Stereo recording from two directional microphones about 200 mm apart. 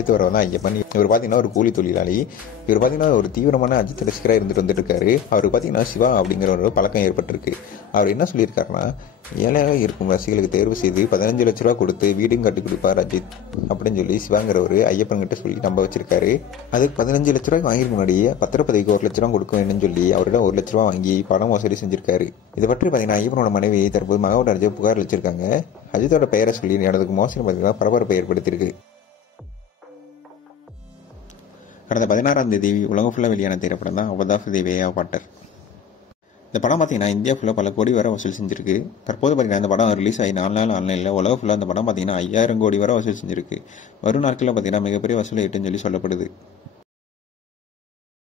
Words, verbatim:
வரவன் தான் ஐயப்பன். இவர் பார்த்தீங்கன்னா ஒரு கூலி தொழிலாளி. இவர் பார்த்தீங்கன்னா ஒரு தீவிரமான அஜித் ரசிகராக இருந்துட்டு வந்துட்டு இருக்காரு. அவருக்கு பார்த்தீங்கன்னா சிவா அப்படிங்கிற ஒரு பழக்கம் ஏற்பட்டிருக்கு. அவர் என்ன சொல்லியிருக்காருன்னா, ஏழையாக இருக்கும் ரசிகர்களுக்கு தேர்வு செய்து பதினஞ்சு லட்ச ரூபா கொடுத்து வீடும் கட்டி கொடுப்பார் அஜித் அப்படின்னு சொல்லி சிவாங்கிற ஒரு ஐயப்பன் கிட்ட சொல்லி நம்ப வச்சிருக்காரு. அதுக்கு பதினஞ்சு லட்ச ரூபாய் வாங்கிருக்க முன்னாடியே பத்திரப்பதிக்கு ஒரு லட்ச ரூபா கொடுக்க வேணும்னு சொல்லி அவரிடம் ஒரு லட்ச ரூபா வாங்கி பணம் மோசடி செஞ்சிருக்காரு. இதை பற்றி பார்த்தீங்கன்னா ஐயப்பனோட மனைவி தற்போது மகாவட்ட அஜித் புகார் அளிச்சிருக்காங்க. அஜித்தோட பெயரை சொல்லி நடந்துக்கு மோசடி பார்த்தீங்கன்னா பரபரப்பை ஏற்படுத்தியிருக்கு. கடந்த பதினாறாம் தேதி உலகம் ஃபுல்லாக வெளியான திரைப்படம் தான் Awadh of the way of water. இந்த படம் பார்த்தீங்கன்னா இந்தியா ஃபுல்லாக பல கோடி வரை வசூல் செஞ்சிருக்கு. தற்போது பார்த்தீங்கன்னா இந்த படம் ரிலீஸ் ஆகி நாலு நாள் ஆன்லைனில் உலகம் ஃபுல்லாக இந்த படம் பார்த்தீங்கன்னா ஐயாயிரம் கோடி வரை வசூல் செஞ்சிருக்கு. வரும் நாட்களில் பார்த்தீங்கன்னா மிகப்பெரிய வசூல் ஈட்டுன்னு சொல்லி சொல்லப்படுது.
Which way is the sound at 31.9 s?
40° left (ahead or behind).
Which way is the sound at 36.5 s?
40° left (ahead or behind).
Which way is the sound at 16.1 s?
45° left (ahead or behind).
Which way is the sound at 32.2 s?
40° left (ahead or behind).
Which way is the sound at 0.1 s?
45° left (ahead or behind).